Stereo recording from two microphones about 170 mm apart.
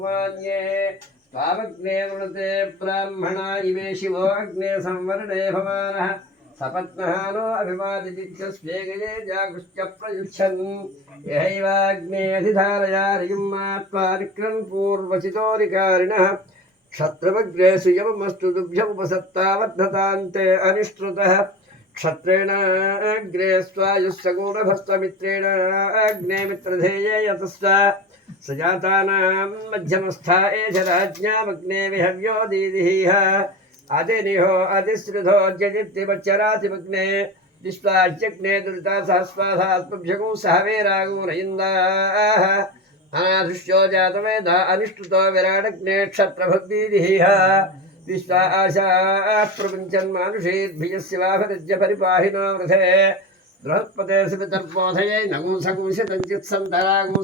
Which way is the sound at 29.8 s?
45° right (ahead or behind).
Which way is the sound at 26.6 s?
45° right (ahead or behind).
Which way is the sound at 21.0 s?
55° right (ahead or behind).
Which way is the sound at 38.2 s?
75° right (ahead or behind).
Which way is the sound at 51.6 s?
70° right (ahead or behind).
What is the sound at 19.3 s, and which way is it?
Speech, 45° right (ahead or behind).